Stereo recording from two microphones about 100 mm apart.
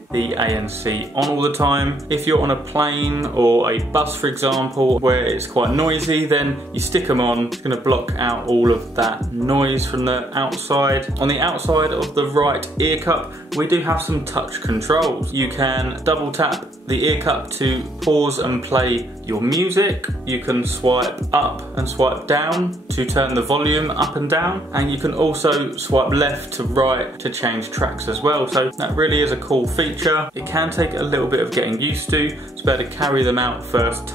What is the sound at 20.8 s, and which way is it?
Speech, 50° right (ahead or behind).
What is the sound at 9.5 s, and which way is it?
Speech, 35° right (ahead or behind).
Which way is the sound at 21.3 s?
30° right (ahead or behind).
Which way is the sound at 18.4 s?
30° right (ahead or behind).